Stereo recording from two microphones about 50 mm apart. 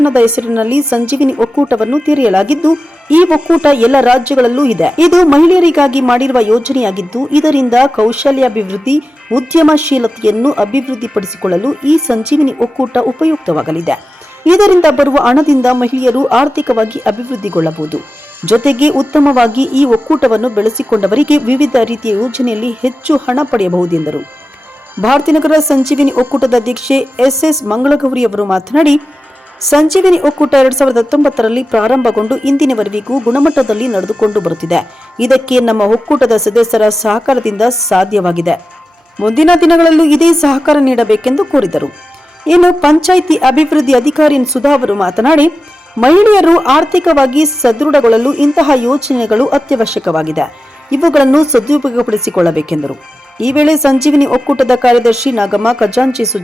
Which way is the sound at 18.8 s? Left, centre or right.
Right.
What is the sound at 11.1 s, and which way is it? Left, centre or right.
A woman's voice, centre.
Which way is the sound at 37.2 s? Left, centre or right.
Centre.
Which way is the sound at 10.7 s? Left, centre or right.
Right.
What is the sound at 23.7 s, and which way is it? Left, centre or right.
Speech, right.